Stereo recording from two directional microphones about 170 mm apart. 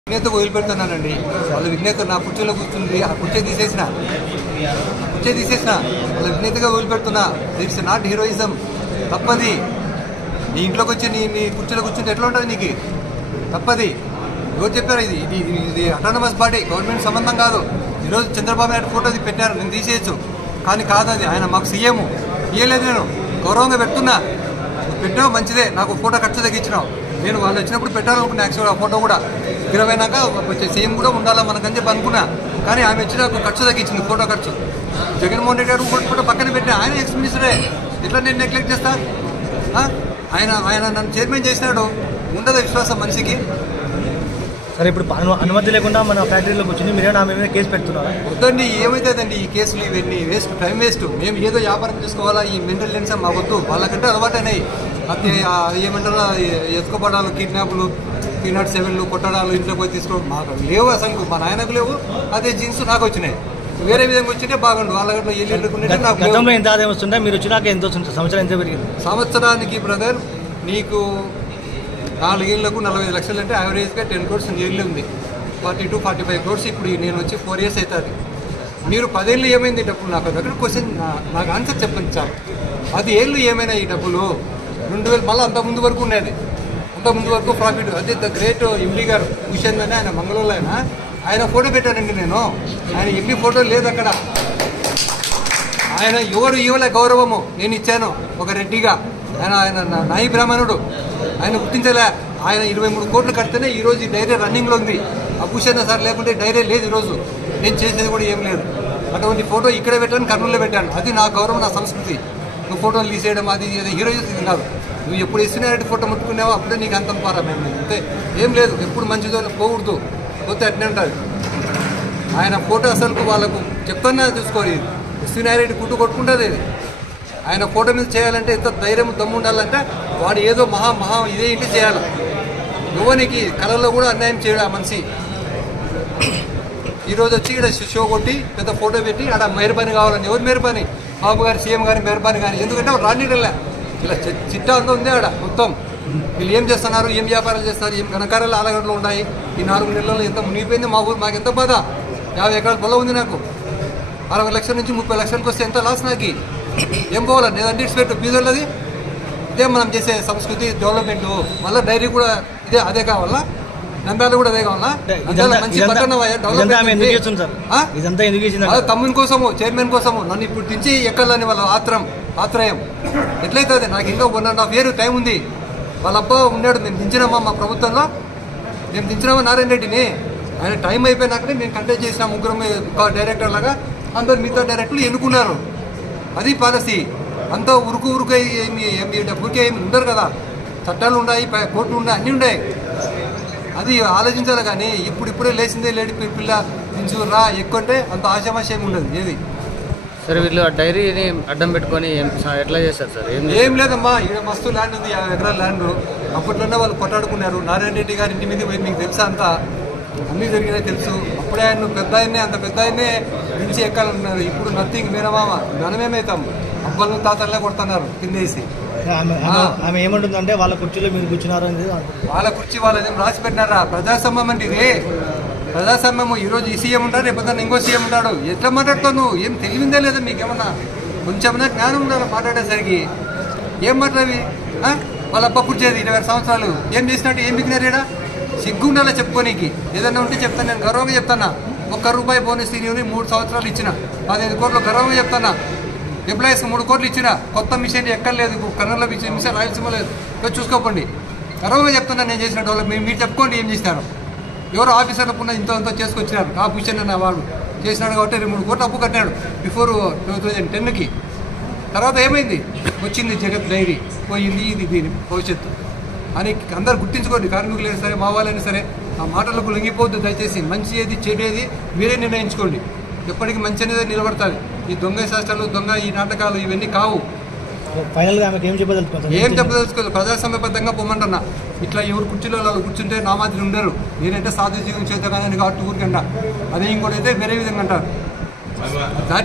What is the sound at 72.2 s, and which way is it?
Speech, 5° left (ahead or behind).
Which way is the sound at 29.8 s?
10° left (ahead or behind).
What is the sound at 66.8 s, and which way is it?
A man's voice, 35° left (ahead or behind).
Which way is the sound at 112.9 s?
5° left (ahead or behind).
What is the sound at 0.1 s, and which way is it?
A man's voice, 10° left (ahead or behind).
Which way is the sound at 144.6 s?
5° left (ahead or behind).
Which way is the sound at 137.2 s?
5° left (ahead or behind).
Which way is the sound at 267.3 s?
5° left (ahead or behind).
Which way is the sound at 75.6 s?
5° left (ahead or behind).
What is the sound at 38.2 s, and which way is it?
A man's voice, 5° left (ahead or behind).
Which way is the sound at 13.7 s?
10° left (ahead or behind).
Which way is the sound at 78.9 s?
5° left (ahead or behind).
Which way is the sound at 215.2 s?
10° left (ahead or behind).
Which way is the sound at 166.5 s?
35° left (ahead or behind).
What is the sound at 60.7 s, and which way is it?
A man's voice, 15° left (ahead or behind).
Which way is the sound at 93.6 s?
10° left (ahead or behind).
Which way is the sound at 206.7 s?
10° left (ahead or behind).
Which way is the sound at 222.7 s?
5° left (ahead or behind).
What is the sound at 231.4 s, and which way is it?
A man's voice, 5° left (ahead or behind).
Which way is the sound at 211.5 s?
5° left (ahead or behind).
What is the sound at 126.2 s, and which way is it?
A man's voice, 5° left (ahead or behind).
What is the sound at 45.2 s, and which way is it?
A man's voice, 35° left (ahead or behind).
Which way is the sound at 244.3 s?
5° left (ahead or behind).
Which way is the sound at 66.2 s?
30° left (ahead or behind).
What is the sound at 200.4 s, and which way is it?
A man's voice, 10° right (ahead or behind).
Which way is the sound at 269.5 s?
5° left (ahead or behind).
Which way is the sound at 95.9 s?
Centre (ahead or behind).